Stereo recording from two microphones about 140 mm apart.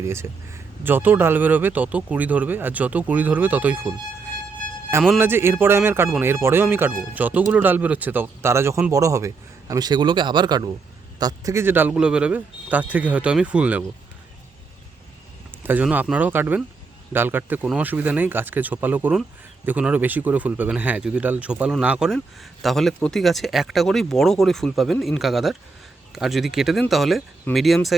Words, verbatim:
বেরিয়েছে। যত ডাল বেরোবে তত কুড়ি ধরবে, আর যত কুড়ি ধরবে ততই ফুল। এমন না যে এরপরে আমি আর কাটবো না, এরপরেও আমি কাটবো। যতগুলো ডাল বেরোচ্ছে তারা যখন বড় হবে আমি সেগুলোকে আবার কাটবো, তার থেকে যে ডালগুলো বেরোবে তার থেকে হয়তো আমি ফুল নেব। তাই জন্য আপনারাও কাটবেন, ডাল কাটতে কোনো অসুবিধা নেই। গাছকে ঝোপালো করুন, দেখুন আরও বেশি করে ফুল পাবেন। হ্যাঁ, যদি ডাল ঝোপালো না করেন তাহলে প্রতি গাছে একটা করেই বড় করে ফুল পাবেন ইনকা গাঁদার। আর যদি কেটে দেন তাহলে মিডিয়াম সাইজ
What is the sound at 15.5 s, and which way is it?
Speech, 15° right (ahead or behind).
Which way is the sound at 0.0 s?
20° right (ahead or behind).